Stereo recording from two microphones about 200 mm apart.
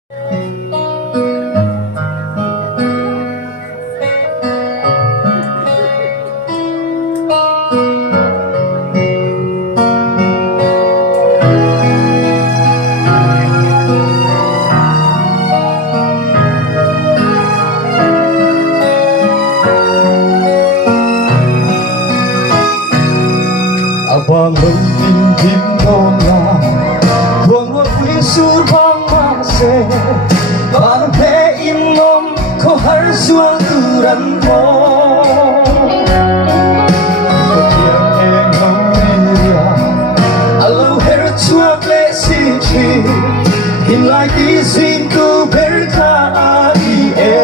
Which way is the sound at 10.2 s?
45° left (ahead or behind).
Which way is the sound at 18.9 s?
45° left (ahead or behind).